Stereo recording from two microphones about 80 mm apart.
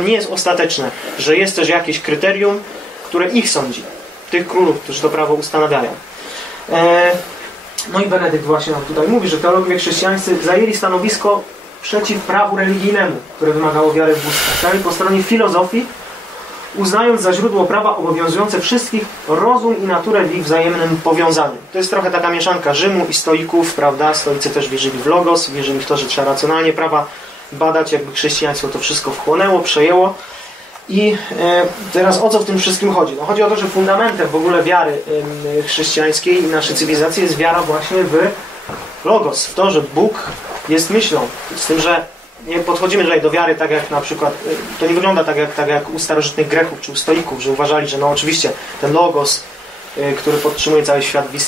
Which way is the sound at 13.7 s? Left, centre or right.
Centre.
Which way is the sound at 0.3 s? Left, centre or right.
Centre.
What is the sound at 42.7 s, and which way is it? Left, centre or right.
Speech, centre.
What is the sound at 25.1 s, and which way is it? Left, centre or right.
Speech, centre.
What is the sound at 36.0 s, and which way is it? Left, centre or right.
Speech, centre.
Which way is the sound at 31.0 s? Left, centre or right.
Centre.